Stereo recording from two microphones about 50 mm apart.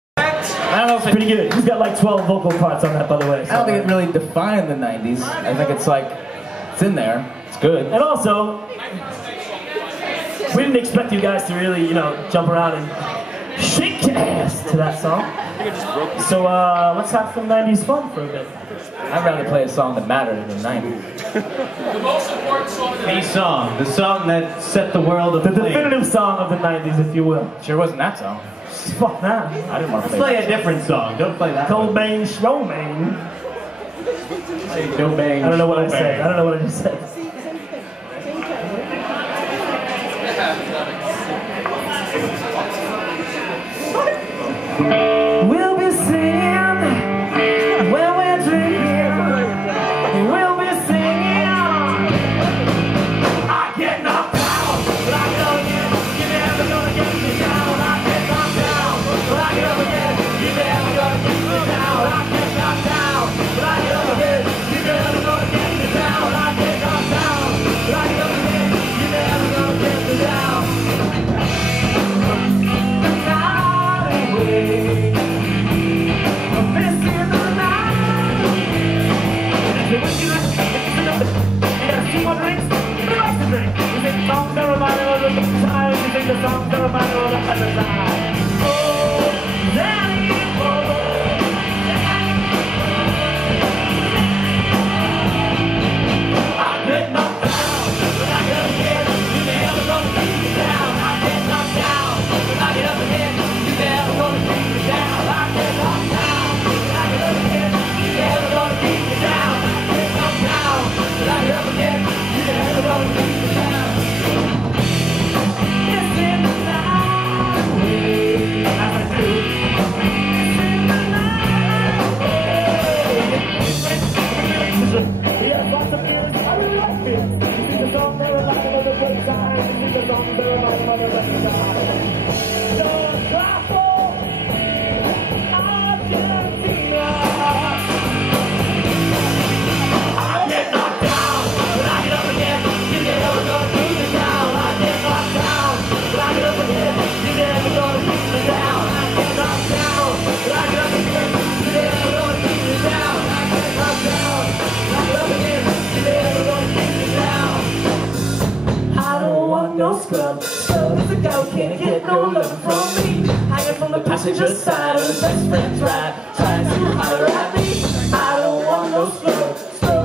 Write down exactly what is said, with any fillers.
I don't know if it's pretty good. He's got like twelve vocal parts on that, by the way. So. I don't think it really defined the nineties. I think it's like, it's in there. It's good. And also, we didn't expect you guys to really, you know, jump around and shake your ass to that song. So uh, let's have some nineties fun for a bit. I'd rather play a song that mattered in the nineties. The most important song of the nineties. The song. The song that set the world aflame. The definitive song of the nineties, if you will. Sure wasn't that song. Fuck that. I didn't want to play Let's play that. a different song. Don't play that Cobain Shromain. Cobain I don't know what I said. I don't know what I just said. We'll be singing when we're drinking. We'll be singing. I get knocked down, but I get up again. You're never gonna get me down. I get knocked down, but I get up again. You're never gonna get me down. I get knocked down, but I get up again. You're never gonna get me down. I get knocked down, but I get up again. You're never gonna get me down. The songs that remind me of the other side. Oh, Danny, oh, I get knocked down, but I get up again. You never gonna keep me down. I get knocked down, but I get up again. You never gonna keep me down. I get knocked down, but I get up again. You never gonna keep me down. I get knocked down, but I get up again. You never gonna keep me down. No scrub, so as a go can't get no love from me. Hanging from the passenger side of the best friend's ride, trying to holler at me. I don't want no scrub.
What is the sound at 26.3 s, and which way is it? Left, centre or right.
Speech, right.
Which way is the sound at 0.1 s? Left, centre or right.
Centre.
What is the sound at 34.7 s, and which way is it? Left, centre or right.
Speech, centre.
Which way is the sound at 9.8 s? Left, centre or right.
Centre.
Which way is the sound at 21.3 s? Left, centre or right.
Centre.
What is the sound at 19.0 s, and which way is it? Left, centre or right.
Speech, centre.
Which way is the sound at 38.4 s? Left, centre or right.
Centre.